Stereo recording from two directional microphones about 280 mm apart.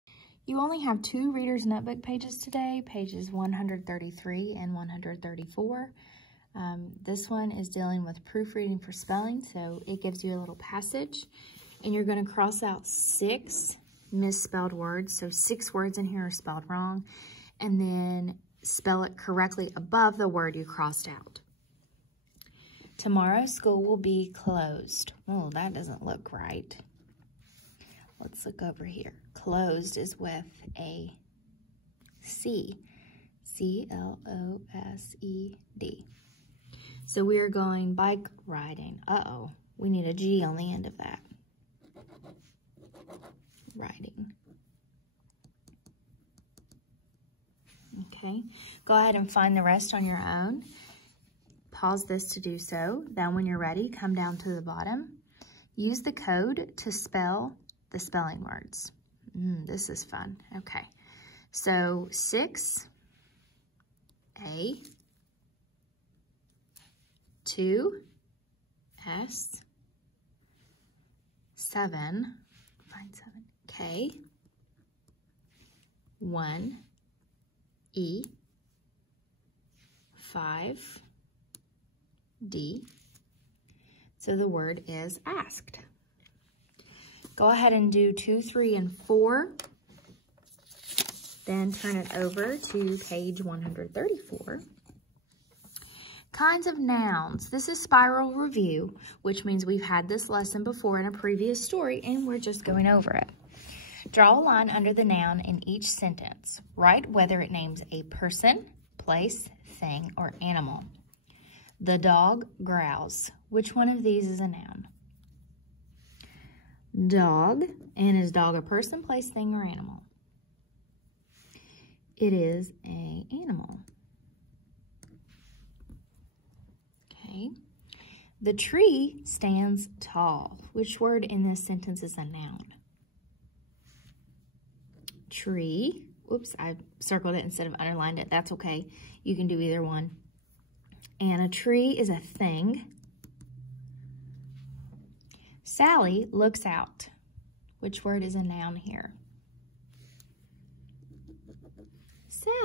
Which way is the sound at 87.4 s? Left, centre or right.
Left.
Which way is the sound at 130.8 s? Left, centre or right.
Left.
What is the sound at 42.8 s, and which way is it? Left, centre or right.
Zipper, centre.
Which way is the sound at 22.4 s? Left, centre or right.
Centre.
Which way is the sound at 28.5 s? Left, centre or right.
Left.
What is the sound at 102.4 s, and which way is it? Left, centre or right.
A woman's voice, left.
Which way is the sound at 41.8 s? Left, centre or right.
Centre.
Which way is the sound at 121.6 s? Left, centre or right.
Left.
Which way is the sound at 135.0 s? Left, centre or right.
Left.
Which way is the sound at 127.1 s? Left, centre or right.
Centre.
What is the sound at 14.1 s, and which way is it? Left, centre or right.
Speech, centre.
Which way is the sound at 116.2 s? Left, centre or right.
Left.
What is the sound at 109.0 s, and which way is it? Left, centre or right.
A woman's voice, left.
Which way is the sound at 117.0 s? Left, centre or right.
Left.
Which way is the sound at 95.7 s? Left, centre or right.
Centre.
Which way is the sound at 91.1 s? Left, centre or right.
Centre.